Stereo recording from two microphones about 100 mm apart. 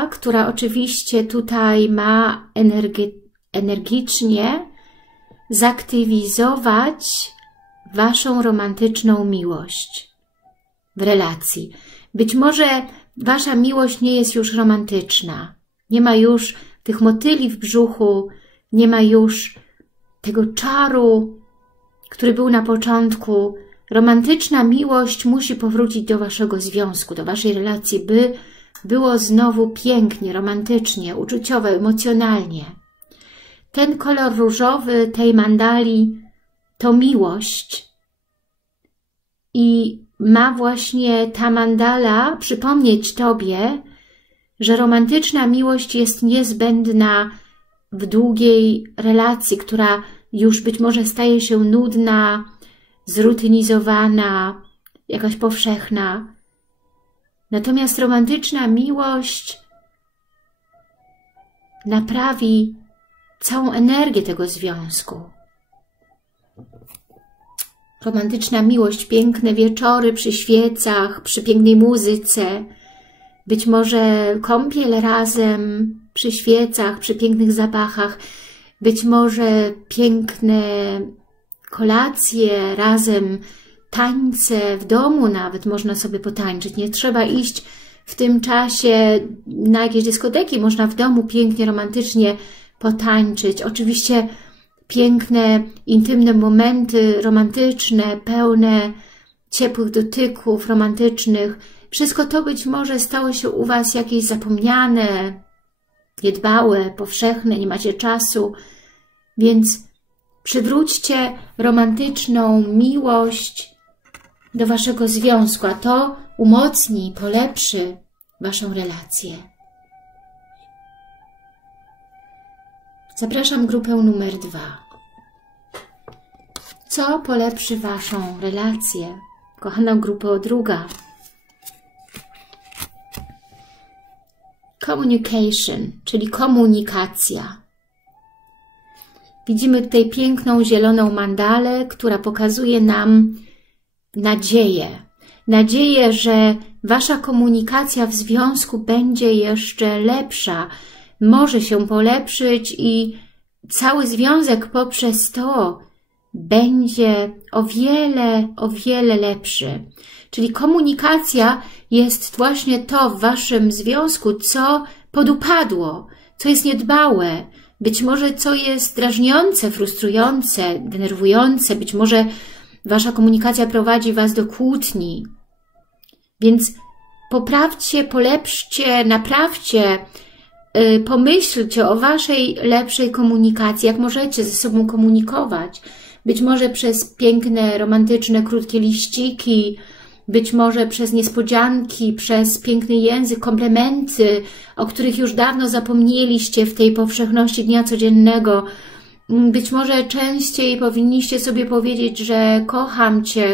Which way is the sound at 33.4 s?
60° right (ahead or behind).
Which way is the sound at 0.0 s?
50° right (ahead or behind).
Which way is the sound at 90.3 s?
70° right (ahead or behind).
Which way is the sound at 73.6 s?
45° right (ahead or behind).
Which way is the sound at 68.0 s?
55° right (ahead or behind).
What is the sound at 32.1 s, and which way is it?
A woman's voice, 70° right (ahead or behind).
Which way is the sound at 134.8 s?
50° right (ahead or behind).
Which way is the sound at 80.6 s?
55° right (ahead or behind).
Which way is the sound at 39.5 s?
60° right (ahead or behind).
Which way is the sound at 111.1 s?
60° right (ahead or behind).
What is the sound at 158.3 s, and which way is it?
A woman's voice, 60° right (ahead or behind).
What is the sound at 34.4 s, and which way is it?
Speech, 50° right (ahead or behind).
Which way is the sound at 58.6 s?
70° right (ahead or behind).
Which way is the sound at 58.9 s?
50° right (ahead or behind).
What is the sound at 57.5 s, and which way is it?
Speech, 50° right (ahead or behind).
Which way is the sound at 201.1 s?
70° right (ahead or behind).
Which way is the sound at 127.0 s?
45° right (ahead or behind).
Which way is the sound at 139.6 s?
60° right (ahead or behind).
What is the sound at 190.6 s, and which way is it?
A woman's voice, 55° right (ahead or behind).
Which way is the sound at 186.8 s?
55° right (ahead or behind).